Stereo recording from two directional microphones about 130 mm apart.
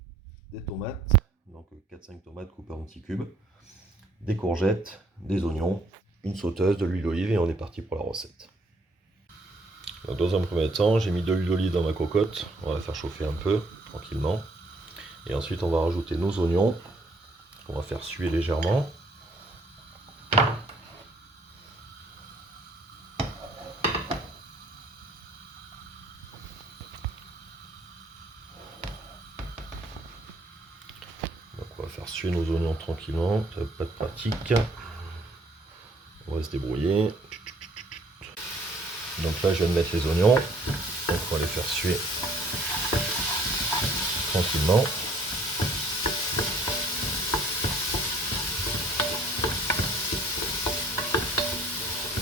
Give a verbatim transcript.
des tomates, donc quatre cinq tomates coupées en petits cubes, des courgettes, des oignons, une sauteuse, de l'huile d'olive et on est parti pour la recette. Alors, dans un premier temps, j'ai mis de l'huile d'olive dans ma cocotte, on va la faire chauffer un peu, tranquillement. Et ensuite on va rajouter nos oignons, qu'on va faire suer légèrement. Donc on va faire suer nos oignons tranquillement, ça n'a pas de pratique. On va se débrouiller. Donc là je viens de mettre les oignons, donc on va les faire suer tranquillement.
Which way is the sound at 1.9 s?
5° right (ahead or behind).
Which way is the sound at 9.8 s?
Centre (ahead or behind).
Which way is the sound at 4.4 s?
5° right (ahead or behind).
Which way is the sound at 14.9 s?
5° right (ahead or behind).